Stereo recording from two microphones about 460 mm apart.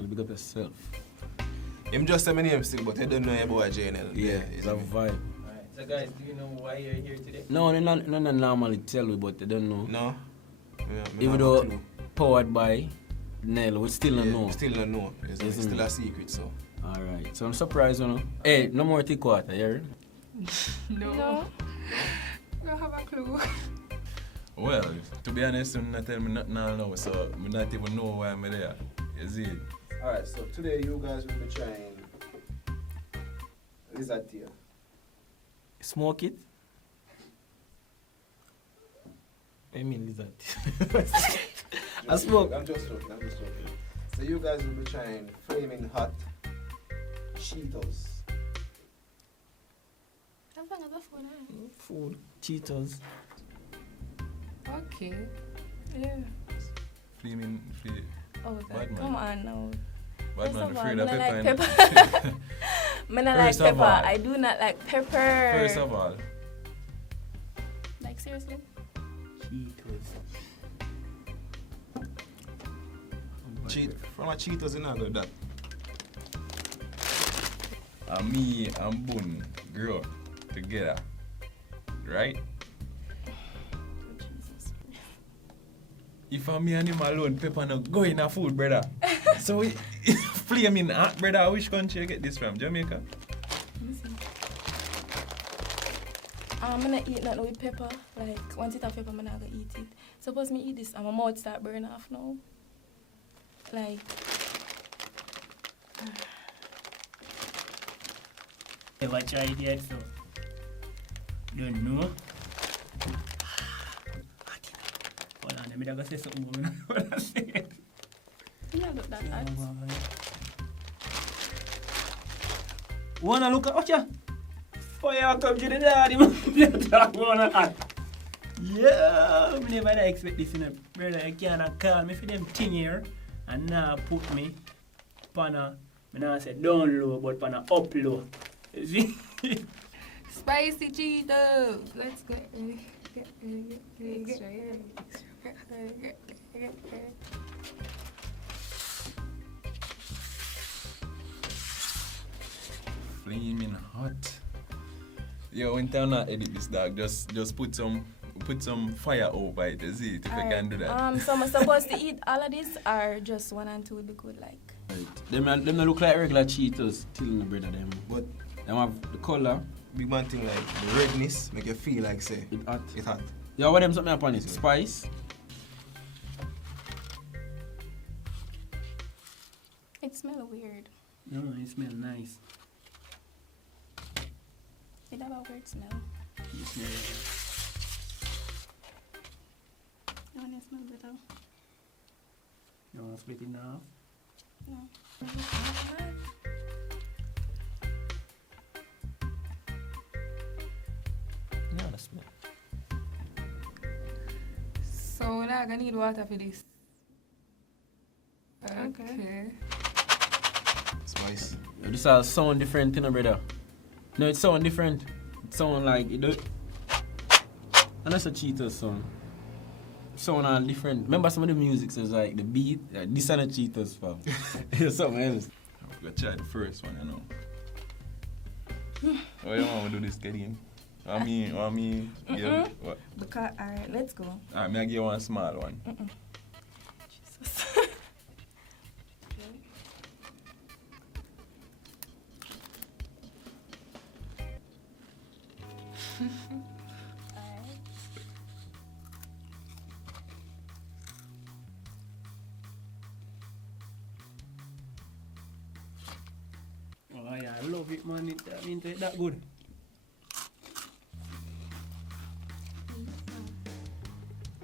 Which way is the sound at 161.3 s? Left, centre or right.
Left.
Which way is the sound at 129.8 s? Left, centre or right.
Right.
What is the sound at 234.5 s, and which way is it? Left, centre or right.
Speech, right.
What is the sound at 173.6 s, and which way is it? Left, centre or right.
A man's voice, left.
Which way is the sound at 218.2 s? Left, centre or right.
Left.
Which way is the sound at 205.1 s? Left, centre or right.
Right.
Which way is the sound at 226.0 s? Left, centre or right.
Right.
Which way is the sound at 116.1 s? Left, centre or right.
Right.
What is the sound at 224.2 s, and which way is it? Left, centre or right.
Speech, right.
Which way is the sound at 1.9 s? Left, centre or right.
Right.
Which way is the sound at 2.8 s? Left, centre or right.
Right.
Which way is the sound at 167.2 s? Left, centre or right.
Centre.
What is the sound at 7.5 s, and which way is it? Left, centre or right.
A man's voice, left.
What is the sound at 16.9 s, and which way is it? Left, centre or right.
A man's voice, left.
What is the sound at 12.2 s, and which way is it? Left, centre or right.
A man's voice, left.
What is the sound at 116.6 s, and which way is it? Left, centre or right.
Music, right.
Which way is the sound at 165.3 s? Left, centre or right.
Left.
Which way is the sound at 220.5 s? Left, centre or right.
Left.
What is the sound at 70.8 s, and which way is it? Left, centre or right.
Music, centre.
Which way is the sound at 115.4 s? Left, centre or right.
Right.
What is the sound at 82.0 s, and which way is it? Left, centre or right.
Speech, right.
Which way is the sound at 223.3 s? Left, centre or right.
Left.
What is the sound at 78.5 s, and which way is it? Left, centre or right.
Speech, right.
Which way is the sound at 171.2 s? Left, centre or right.
Right.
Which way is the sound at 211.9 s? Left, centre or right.
Left.